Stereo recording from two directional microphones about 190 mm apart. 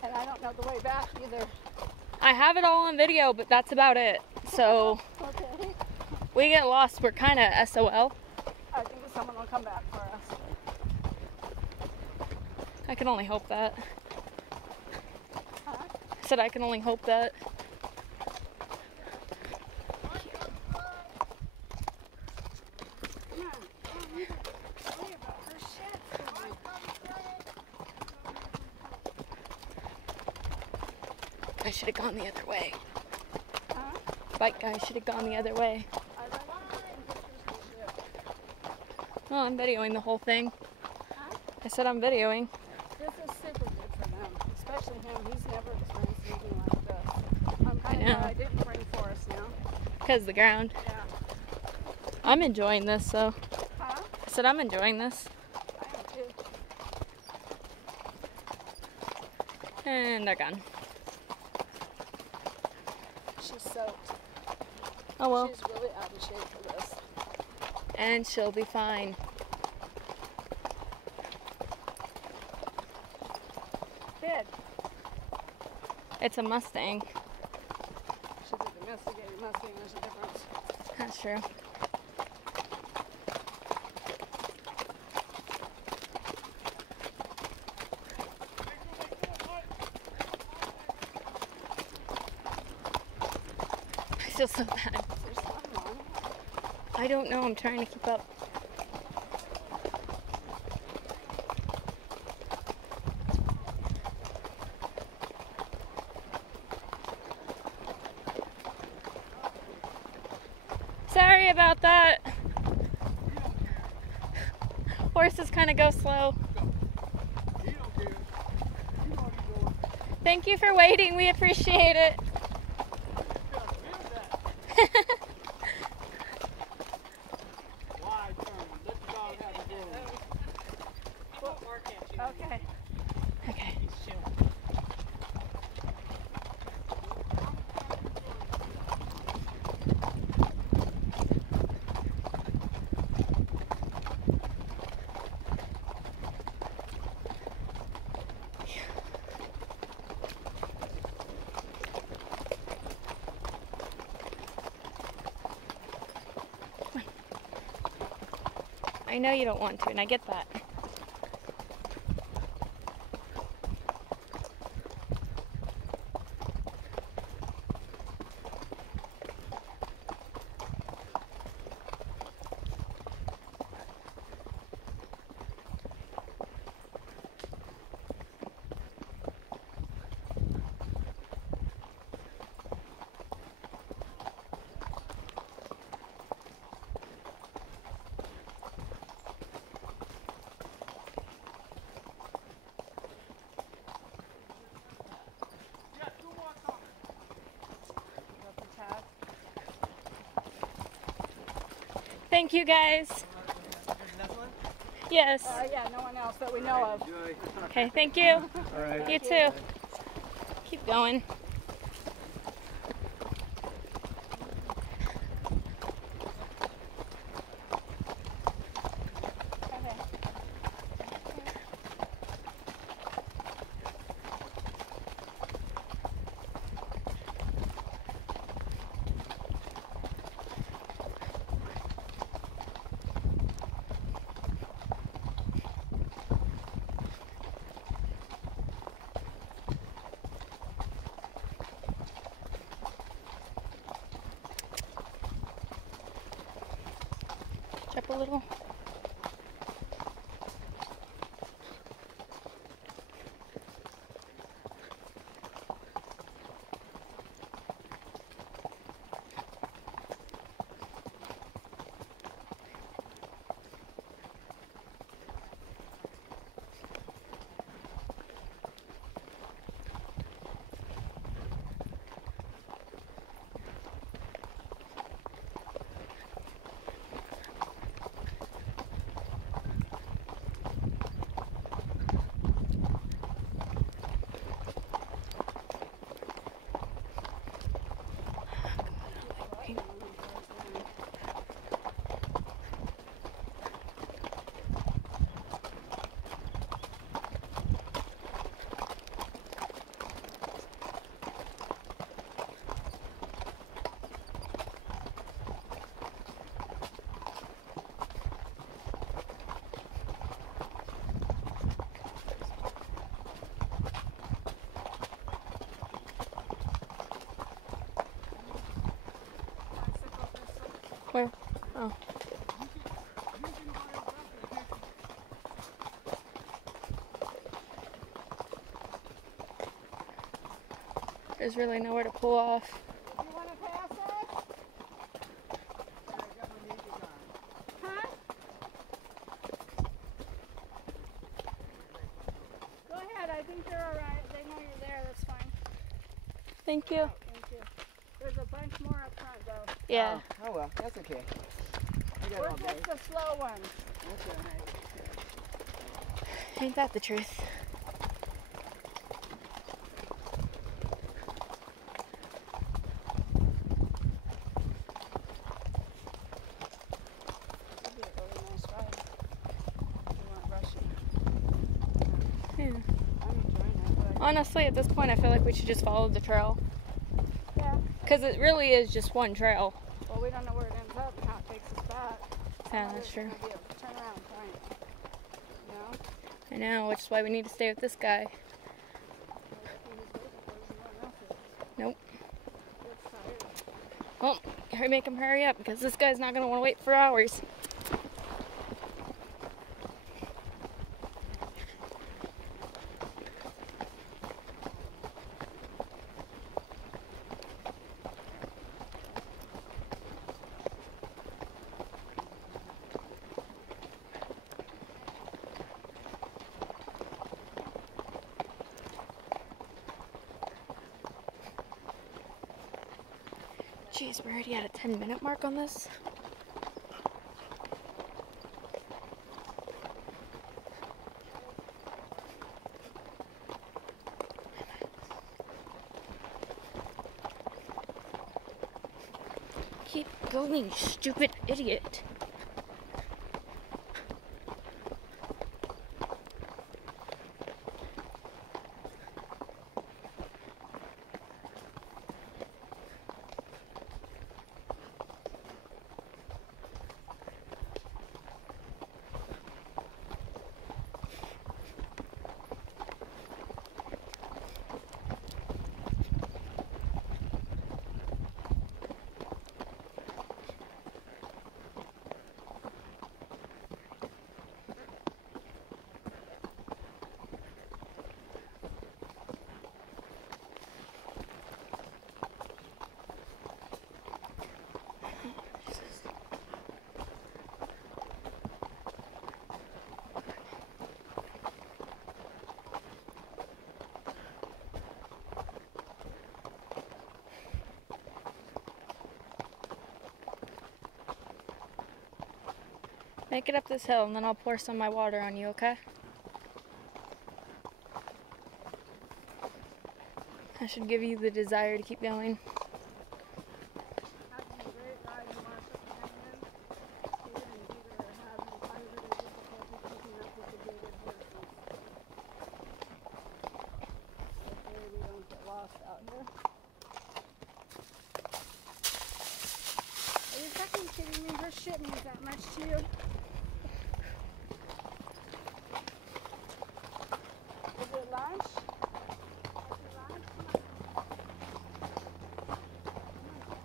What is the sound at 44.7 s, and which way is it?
Clip-clop, 20° right (ahead or behind).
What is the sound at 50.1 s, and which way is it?
Speech, 35° right (ahead or behind).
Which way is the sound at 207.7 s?
40° right (ahead or behind).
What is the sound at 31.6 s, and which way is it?
Speech, 35° right (ahead or behind).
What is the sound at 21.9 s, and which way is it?
Clip-clop, 20° left (ahead or behind).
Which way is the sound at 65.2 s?
20° right (ahead or behind).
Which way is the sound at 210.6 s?
35° right (ahead or behind).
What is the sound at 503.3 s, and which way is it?
Speech, 40° right (ahead or behind).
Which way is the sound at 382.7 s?
40° right (ahead or behind).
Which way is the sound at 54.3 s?
25° right (ahead or behind).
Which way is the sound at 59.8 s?
30° right (ahead or behind).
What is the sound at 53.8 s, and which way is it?
Clip-clop, 20° right (ahead or behind).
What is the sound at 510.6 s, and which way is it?
Speech, 40° right (ahead or behind).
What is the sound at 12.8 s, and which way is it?
Speech, 30° right (ahead or behind).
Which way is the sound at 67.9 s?
45° right (ahead or behind).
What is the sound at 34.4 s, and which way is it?
Speech, 25° right (ahead or behind).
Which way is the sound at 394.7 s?
30° right (ahead or behind).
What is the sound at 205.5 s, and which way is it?
Speech, 20° right (ahead or behind).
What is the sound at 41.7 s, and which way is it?
Speech, 20° right (ahead or behind).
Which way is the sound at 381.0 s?
15° right (ahead or behind).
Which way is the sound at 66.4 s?
10° left (ahead or behind).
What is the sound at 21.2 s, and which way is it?
Horse, 15° left (ahead or behind).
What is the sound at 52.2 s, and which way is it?
Speech, 25° right (ahead or behind).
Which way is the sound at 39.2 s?
30° right (ahead or behind).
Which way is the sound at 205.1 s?
35° right (ahead or behind).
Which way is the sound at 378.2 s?
30° right (ahead or behind).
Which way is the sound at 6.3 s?
40° right (ahead or behind).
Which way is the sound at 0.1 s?
20° right (ahead or behind).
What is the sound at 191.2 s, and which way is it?
Clip-clop, 25° left (ahead or behind).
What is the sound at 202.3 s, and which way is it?
Speech, 40° right (ahead or behind).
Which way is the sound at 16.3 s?
35° right (ahead or behind).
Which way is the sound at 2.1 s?
35° right (ahead or behind).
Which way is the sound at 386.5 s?
45° right (ahead or behind).